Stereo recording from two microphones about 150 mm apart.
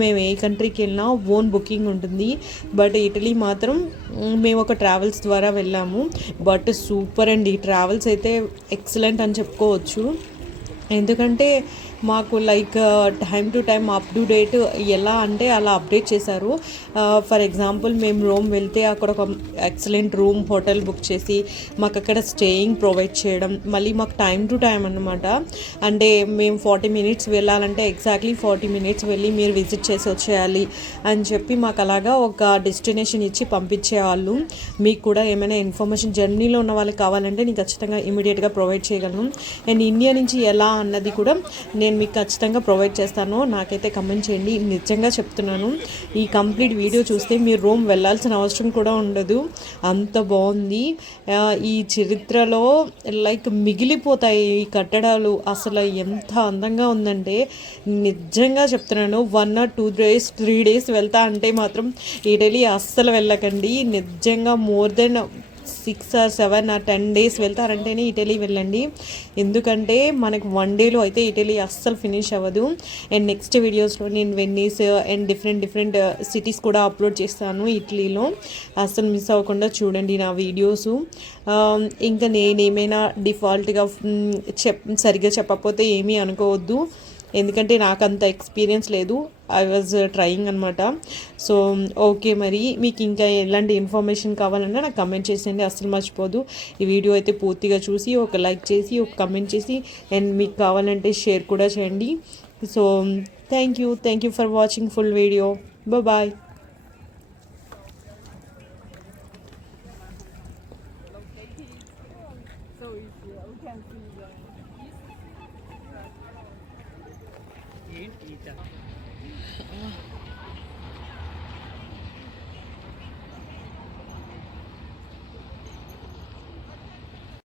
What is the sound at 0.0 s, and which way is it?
A woman's voice, 30° left (ahead or behind).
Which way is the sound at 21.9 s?
30° left (ahead or behind).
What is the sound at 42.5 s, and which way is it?
Speech, 25° left (ahead or behind).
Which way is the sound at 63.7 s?
30° left (ahead or behind).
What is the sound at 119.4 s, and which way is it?
Vehicle, 85° right.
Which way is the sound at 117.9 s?
80° right.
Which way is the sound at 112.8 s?
20° left (ahead or behind).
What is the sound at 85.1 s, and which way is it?
A woman's voice, 30° left (ahead or behind).